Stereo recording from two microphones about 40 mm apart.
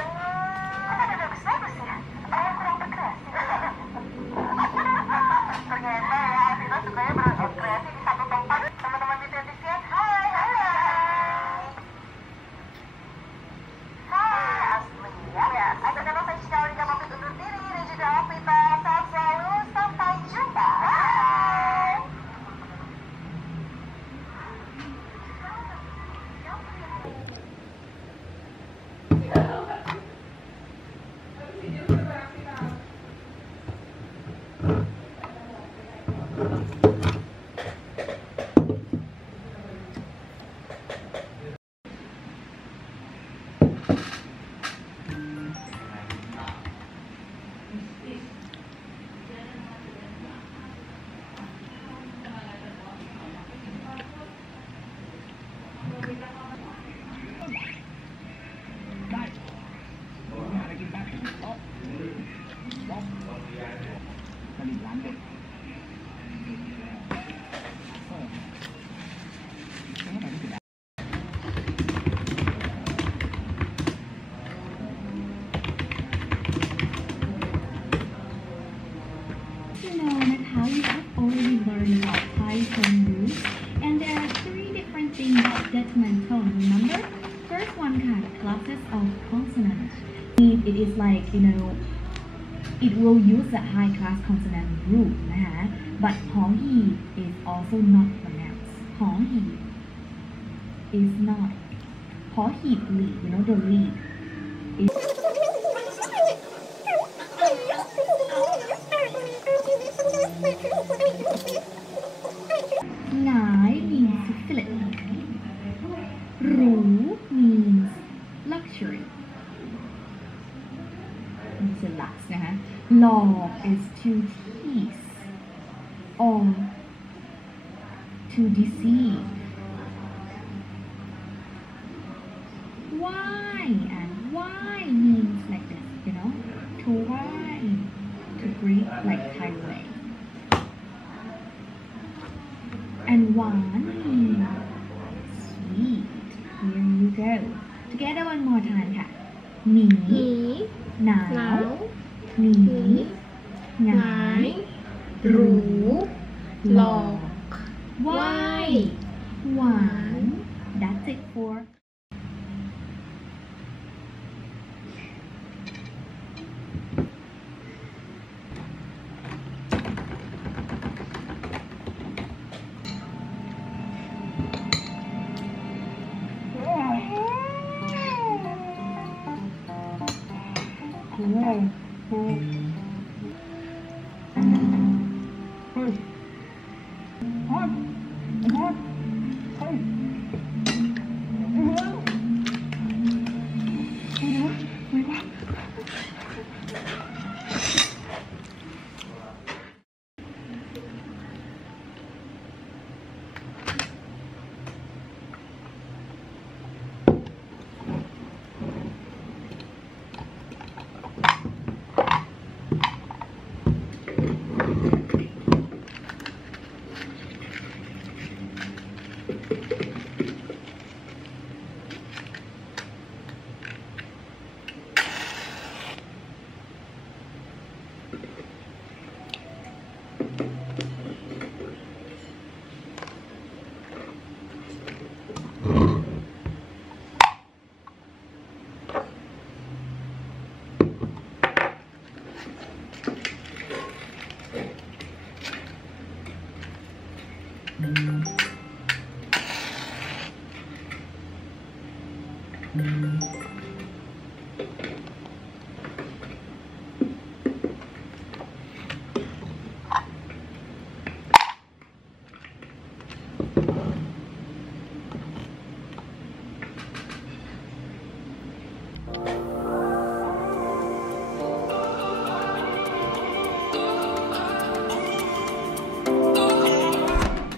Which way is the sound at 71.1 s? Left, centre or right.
Centre.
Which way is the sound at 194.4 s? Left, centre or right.
Centre.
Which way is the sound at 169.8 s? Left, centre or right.
Centre.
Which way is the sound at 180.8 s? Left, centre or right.
Centre.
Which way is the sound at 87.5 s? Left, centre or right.
Left.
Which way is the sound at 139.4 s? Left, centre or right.
Centre.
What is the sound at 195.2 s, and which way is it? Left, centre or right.
Dog, centre.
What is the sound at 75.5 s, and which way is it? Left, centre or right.
Typing, centre.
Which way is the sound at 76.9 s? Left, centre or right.
Centre.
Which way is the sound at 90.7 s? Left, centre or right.
Left.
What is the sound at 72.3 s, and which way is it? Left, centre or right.
Tap, centre.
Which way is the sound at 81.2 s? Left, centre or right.
Centre.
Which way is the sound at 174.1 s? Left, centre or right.
Centre.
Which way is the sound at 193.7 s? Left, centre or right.
Left.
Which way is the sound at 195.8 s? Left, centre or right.
Centre.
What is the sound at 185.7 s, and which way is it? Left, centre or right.
Music, left.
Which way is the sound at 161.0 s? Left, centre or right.
Left.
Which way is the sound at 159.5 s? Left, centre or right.
Centre.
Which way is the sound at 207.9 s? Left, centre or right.
Centre.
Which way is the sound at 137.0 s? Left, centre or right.
Centre.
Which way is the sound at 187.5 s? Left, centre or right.
Centre.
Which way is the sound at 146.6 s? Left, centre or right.
Centre.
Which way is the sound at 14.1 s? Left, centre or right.
Centre.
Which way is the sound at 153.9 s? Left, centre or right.
Centre.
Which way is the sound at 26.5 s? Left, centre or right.
Centre.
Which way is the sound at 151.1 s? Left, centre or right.
Centre.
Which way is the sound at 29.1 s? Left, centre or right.
Centre.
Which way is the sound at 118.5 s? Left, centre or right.
Left.